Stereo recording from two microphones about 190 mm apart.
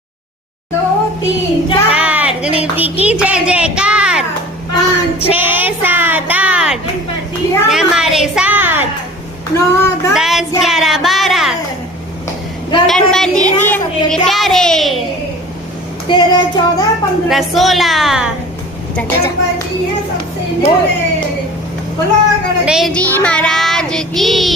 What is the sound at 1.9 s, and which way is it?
Music, 5° right (ahead or behind).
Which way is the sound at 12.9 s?
5° left (ahead or behind).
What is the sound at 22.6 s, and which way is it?
Child singing, centre (ahead or behind).